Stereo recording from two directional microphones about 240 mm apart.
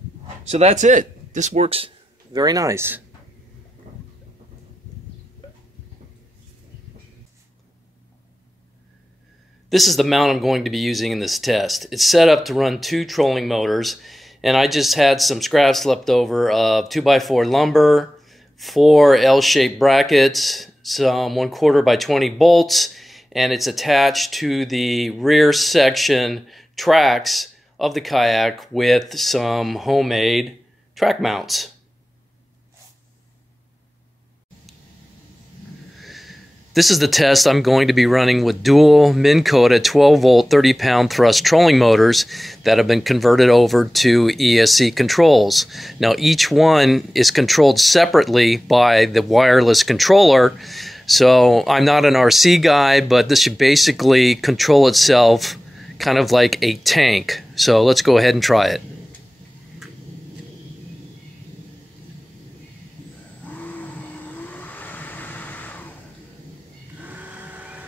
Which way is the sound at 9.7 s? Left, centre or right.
Centre.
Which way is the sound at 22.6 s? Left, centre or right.
Centre.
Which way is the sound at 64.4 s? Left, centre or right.
Centre.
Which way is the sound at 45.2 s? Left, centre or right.
Centre.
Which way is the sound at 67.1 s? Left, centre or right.
Centre.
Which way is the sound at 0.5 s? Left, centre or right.
Right.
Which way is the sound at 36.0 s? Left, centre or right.
Centre.